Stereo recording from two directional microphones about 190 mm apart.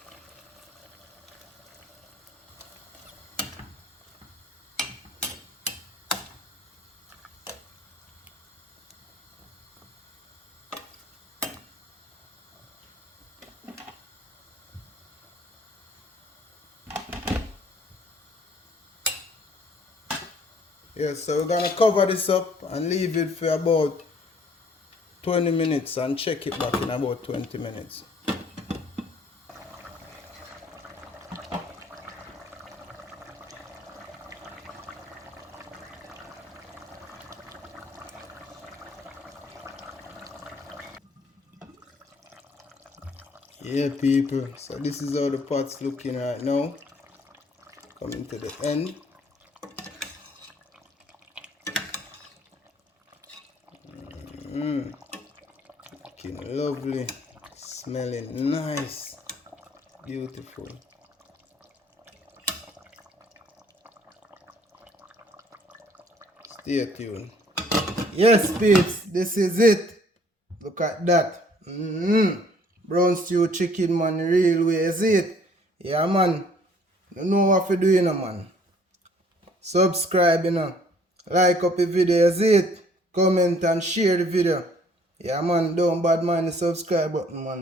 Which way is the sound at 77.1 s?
45° right (ahead or behind).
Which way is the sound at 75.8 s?
30° right (ahead or behind).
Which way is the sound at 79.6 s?
35° right (ahead or behind).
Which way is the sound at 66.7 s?
35° left (ahead or behind).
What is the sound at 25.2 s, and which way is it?
Speech, 30° left (ahead or behind).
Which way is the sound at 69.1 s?
50° right (ahead or behind).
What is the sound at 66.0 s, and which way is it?
Drip, 15° right (ahead or behind).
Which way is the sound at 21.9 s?
30° left (ahead or behind).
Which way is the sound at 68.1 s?
30° right (ahead or behind).